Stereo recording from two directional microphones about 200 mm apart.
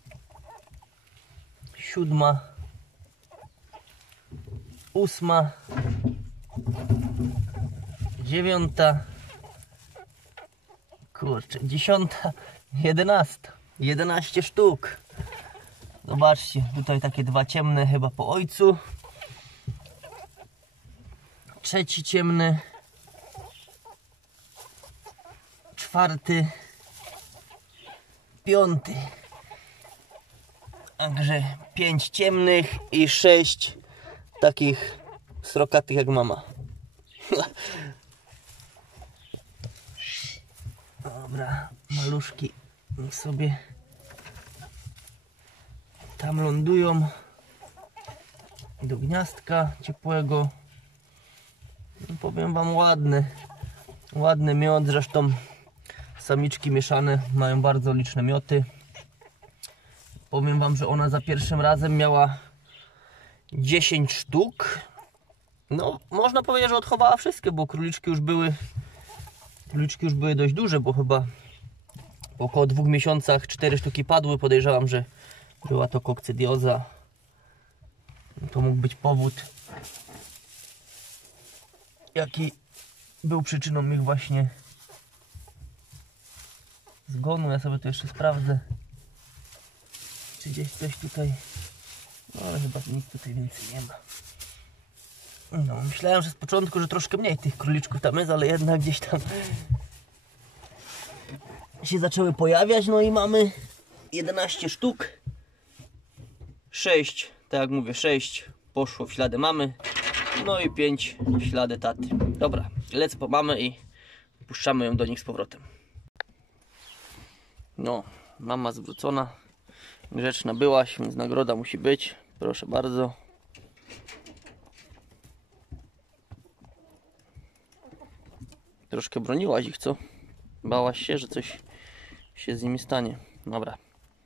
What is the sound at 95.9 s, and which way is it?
Speech, 60° right (ahead or behind).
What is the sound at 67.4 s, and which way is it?
Speech, 60° right (ahead or behind).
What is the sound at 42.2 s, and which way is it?
Speech, 55° right (ahead or behind).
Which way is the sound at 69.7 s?
55° right (ahead or behind).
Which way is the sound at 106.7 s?
Centre (ahead or behind).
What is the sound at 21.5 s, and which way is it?
Speech, 55° right (ahead or behind).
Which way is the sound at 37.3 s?
25° right (ahead or behind).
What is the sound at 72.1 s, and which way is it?
Speech, 45° right (ahead or behind).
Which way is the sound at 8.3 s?
50° right (ahead or behind).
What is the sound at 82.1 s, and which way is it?
Speech, 60° right (ahead or behind).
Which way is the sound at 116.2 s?
55° left (ahead or behind).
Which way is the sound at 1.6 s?
50° right (ahead or behind).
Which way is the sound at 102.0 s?
25° right (ahead or behind).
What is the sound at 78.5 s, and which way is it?
Speech, 60° right (ahead or behind).